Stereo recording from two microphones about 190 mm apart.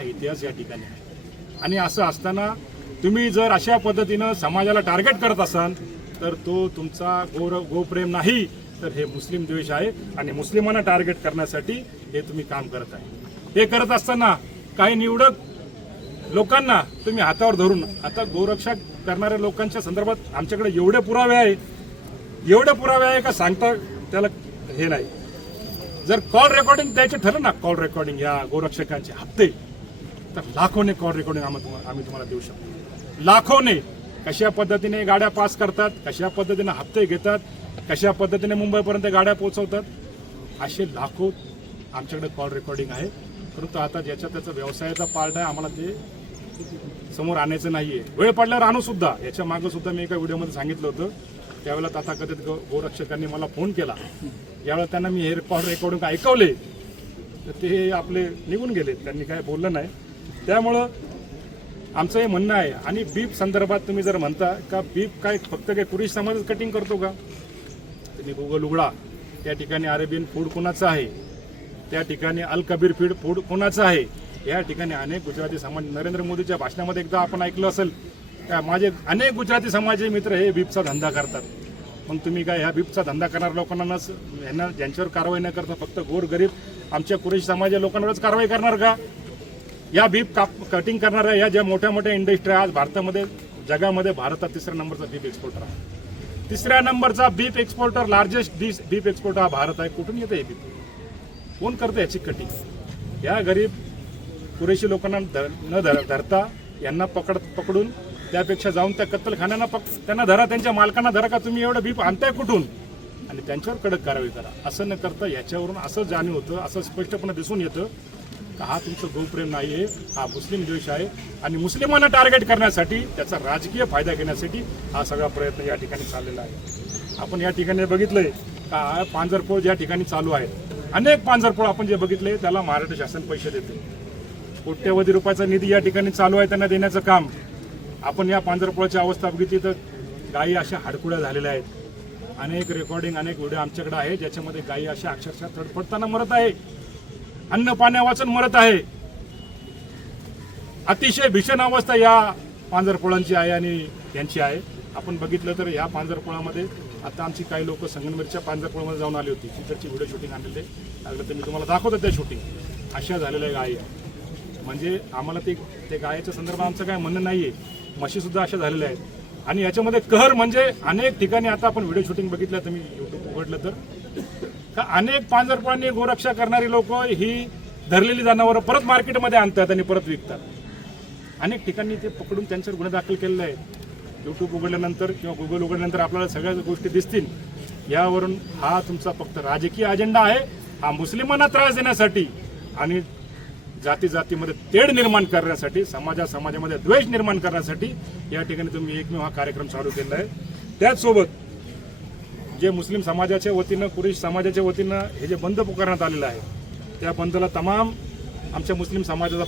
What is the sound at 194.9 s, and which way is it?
Speech, 10° right (ahead or behind).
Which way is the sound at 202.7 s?
25° right (ahead or behind).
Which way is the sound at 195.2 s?
25° right (ahead or behind).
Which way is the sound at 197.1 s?
10° right (ahead or behind).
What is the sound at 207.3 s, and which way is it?
Speech, 20° right (ahead or behind).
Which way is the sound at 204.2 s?
10° right (ahead or behind).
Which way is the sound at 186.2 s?
5° right (ahead or behind).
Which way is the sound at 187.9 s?
5° right (ahead or behind).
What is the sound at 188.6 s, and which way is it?
Speech, 20° right (ahead or behind).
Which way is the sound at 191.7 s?
5° right (ahead or behind).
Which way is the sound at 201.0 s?
25° right (ahead or behind).